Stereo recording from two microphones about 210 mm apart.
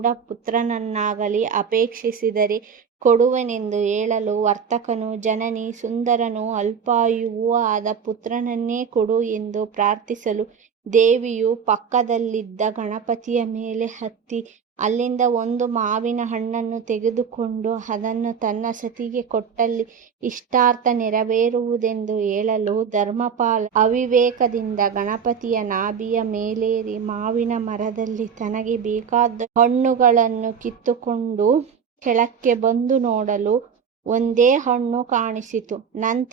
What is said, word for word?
ಪುತ್ರನನ್ನಾಗಲಿ ಅಪೇಕ್ಷಿಸಿದರೆ ಕೊಡುವೆನೆಂದು ಹೇಳಲು ವರ್ತಕನು, ಜನನಿ ಸುಂದರನೂ ಅಲ್ಪಾಯುವೂ ಆದ ಪುತ್ರನನ್ನೇ ಕೊಡು ಎಂದು ಪ್ರಾರ್ಥಿಸಲು ದೇವಿಯು ಪಕ್ಕದಲ್ಲಿದ್ದ ಗಣಪತಿಯ ಮೇಲೆ ಹತ್ತಿ ಅಲ್ಲಿಂದ ಒಂದು ಮಾವಿನ ಹಣ್ಣನ್ನು ತೆಗೆದುಕೊಂಡು ಅದನ್ನು ತನ್ನ ಸತಿಗೆ ಕೊಟ್ಟಲ್ಲಿ ಇಷ್ಟಾರ್ಥ ನೆರವೇರುವುದೆಂದು ಹೇಳಲು ಧರ್ಮಪಾಲ ಅವಿವೇಕದಿಂದ ಗಣಪತಿಯ ನಾಭಿಯ ಮೇಲೇರಿ ಮಾವಿನ ಮರದಲ್ಲಿ ತನಗೆ ಬೇಕಾದ ಹಣ್ಣುಗಳನ್ನು ಕಿತ್ತುಕೊಂಡು ಕೆಳಕ್ಕೆ ಬಂದು ನೋಡಲು ಒಂದೇ ಹಣ್ಣು ಕಾಣಿಸಿತು. ನಂತರ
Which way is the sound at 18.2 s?
35° right (ahead or behind).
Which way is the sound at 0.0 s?
40° right (ahead or behind).